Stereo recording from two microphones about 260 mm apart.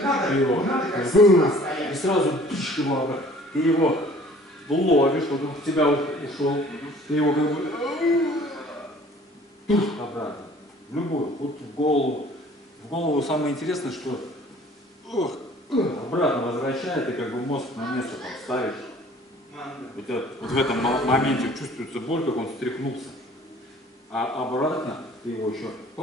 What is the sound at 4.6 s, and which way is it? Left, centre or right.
A man's voice, left.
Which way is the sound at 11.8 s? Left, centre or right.
Left.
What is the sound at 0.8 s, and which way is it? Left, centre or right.
A man's voice, centre.